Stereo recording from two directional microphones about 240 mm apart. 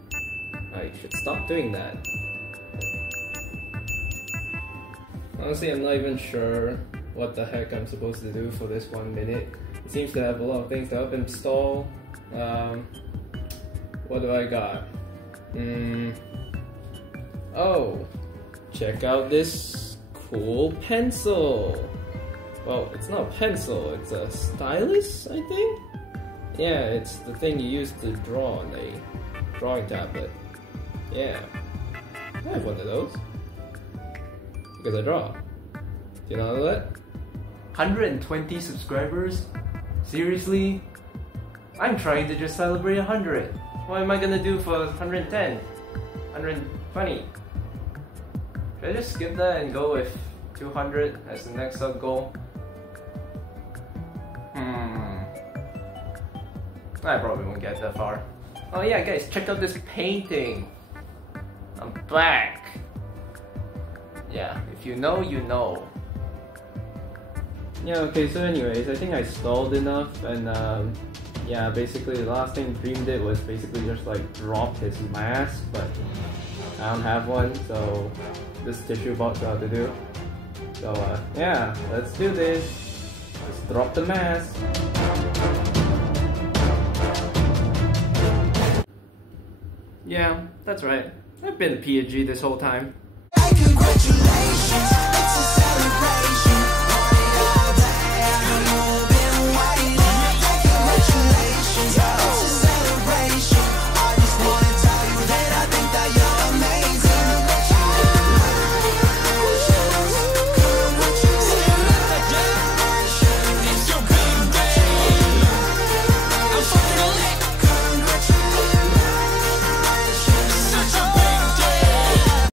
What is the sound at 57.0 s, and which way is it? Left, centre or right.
A man's voice, centre.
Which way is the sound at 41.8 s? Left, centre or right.
Centre.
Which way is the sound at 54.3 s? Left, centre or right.
Centre.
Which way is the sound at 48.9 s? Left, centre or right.
Centre.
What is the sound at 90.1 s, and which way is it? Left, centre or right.
Speech, left.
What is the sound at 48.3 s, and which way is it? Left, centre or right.
Music, centre.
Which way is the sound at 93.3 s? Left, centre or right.
Centre.